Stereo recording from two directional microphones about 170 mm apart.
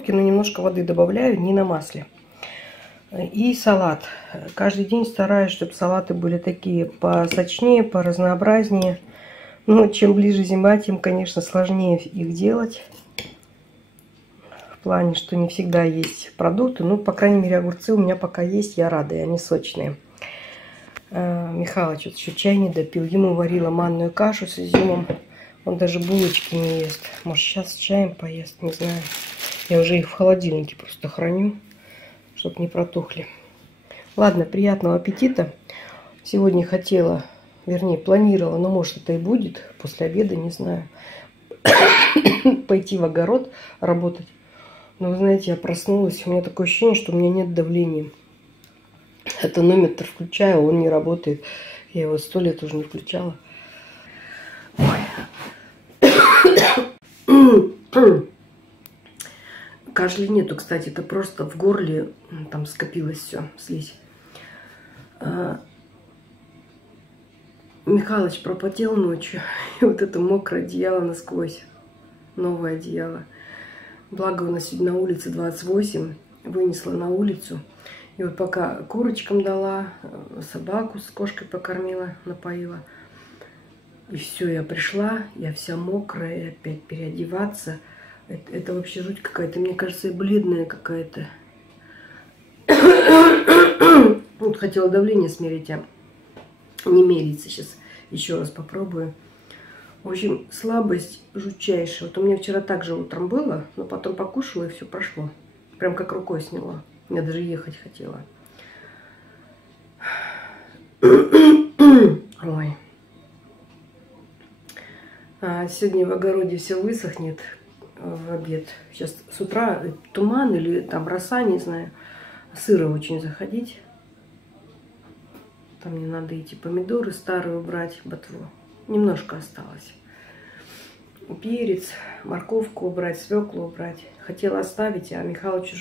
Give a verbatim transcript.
Но немножко воды добавляю, не на масле. И салат. Каждый день стараюсь, чтобы салаты были такие посочнее, поразнообразнее. Но чем ближе зима, тем, конечно, сложнее их делать. В плане, что не всегда есть продукты. Ну, по крайней мере, огурцы у меня пока есть, я рада, и они сочные. Михалыч вот еще чай не допил. Ему варила манную кашу с изюмом. Он даже булочки не ест. Может, сейчас с чаем поест, не знаю. Я уже их в холодильнике просто храню, чтобы не протухли. Ладно, приятного аппетита. Сегодня хотела, вернее, планировала, но может это и будет, после обеда, не знаю, пойти в огород работать. Но вы знаете, я проснулась, у меня такое ощущение, что у меня нет давления. Это номер-то включаю, он не работает. Я его сто лет уже не включала. Ой. Кашля нету, кстати, это просто в горле там скопилось все, слизь. А, Михалыч пропотел ночью, и вот это мокрое одеяло насквозь, новое одеяло. Благо у нас сегодня на улице двадцать восемь, вынесла на улицу. И вот пока курочкам дала, собаку с кошкой покормила, напоила. И все, я пришла, я вся мокрая, и опять переодеваться. Это, это вообще жуть какая-то. Мне кажется, и бледная какая-то. Вот хотела давление смерить, а не мерится. Сейчас еще раз попробую. В общем, слабость жутчайшая. Вот у меня вчера также утром было, но потом покушала, и все прошло. Прям как рукой сняло. Я даже ехать хотела. Ой. А сегодня в огороде все высохнет в обед. Сейчас с утра туман или там роса, не знаю. Сыро очень заходить. Там мне надо идти помидоры старые убрать, ботву. Немножко осталось. Перец, морковку убрать, свеклу убрать. Хотела оставить, а Михалыч уже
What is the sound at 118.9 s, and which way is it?
Speech, 15° left (ahead or behind).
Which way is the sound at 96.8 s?
10° left (ahead or behind).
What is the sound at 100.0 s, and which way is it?
Speech, 15° left (ahead or behind).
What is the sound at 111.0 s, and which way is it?
Throat clearing, 15° left (ahead or behind).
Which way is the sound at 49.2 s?
15° left (ahead or behind).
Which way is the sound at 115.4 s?
15° left (ahead or behind).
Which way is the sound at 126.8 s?
15° left (ahead or behind).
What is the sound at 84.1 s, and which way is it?
Speech, 15° left (ahead or behind).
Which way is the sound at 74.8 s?
15° left (ahead or behind).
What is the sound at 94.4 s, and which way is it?
Speech, 10° left (ahead or behind).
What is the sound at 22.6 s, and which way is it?
Speech, 5° left (ahead or behind).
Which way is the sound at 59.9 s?
15° left (ahead or behind).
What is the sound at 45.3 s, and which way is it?
Speech, 10° left (ahead or behind).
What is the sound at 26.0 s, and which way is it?
Speech, 25° left (ahead or behind).